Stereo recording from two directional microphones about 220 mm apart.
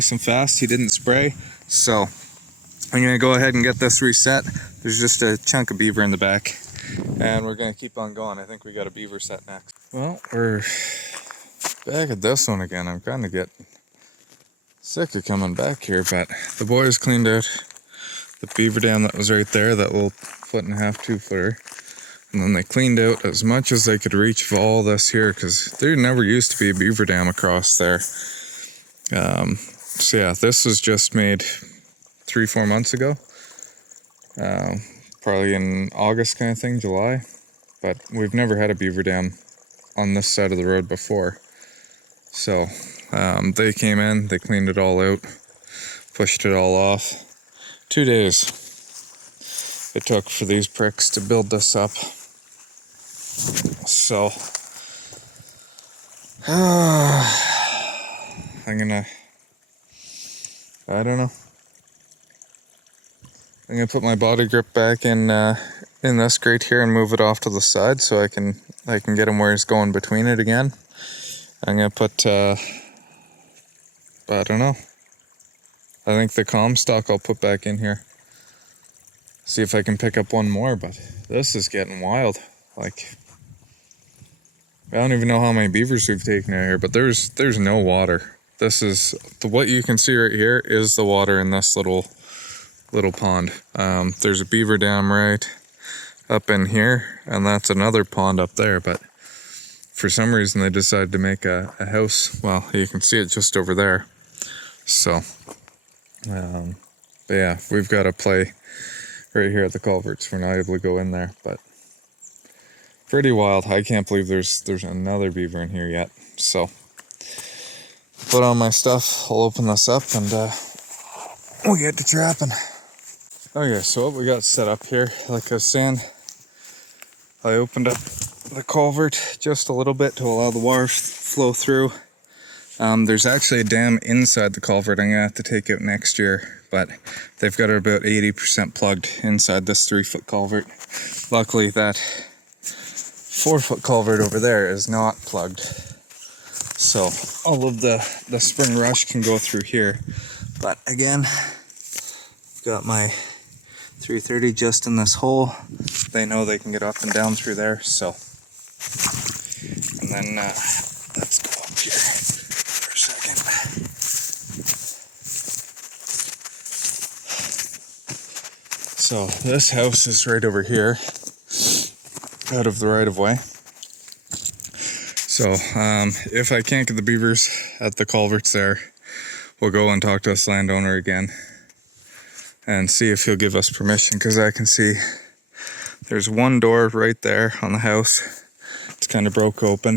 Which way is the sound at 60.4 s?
35° right (ahead or behind).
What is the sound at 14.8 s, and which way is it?
Speech, 20° right (ahead or behind).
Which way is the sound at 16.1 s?
50° right (ahead or behind).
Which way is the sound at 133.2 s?
40° right (ahead or behind).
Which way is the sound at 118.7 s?
20° right (ahead or behind).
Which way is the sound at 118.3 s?
15° right (ahead or behind).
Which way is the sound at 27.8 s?
25° right (ahead or behind).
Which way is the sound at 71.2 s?
30° right (ahead or behind).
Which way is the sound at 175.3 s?
50° right (ahead or behind).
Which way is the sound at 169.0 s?
35° right (ahead or behind).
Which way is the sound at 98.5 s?
45° right (ahead or behind).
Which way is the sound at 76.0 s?
45° right (ahead or behind).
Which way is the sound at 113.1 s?
35° right (ahead or behind).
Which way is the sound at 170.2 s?
20° right (ahead or behind).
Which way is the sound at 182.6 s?
50° right (ahead or behind).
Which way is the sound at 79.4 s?
50° right (ahead or behind).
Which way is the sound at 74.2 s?
45° right (ahead or behind).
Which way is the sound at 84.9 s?
35° right (ahead or behind).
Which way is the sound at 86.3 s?
45° right (ahead or behind).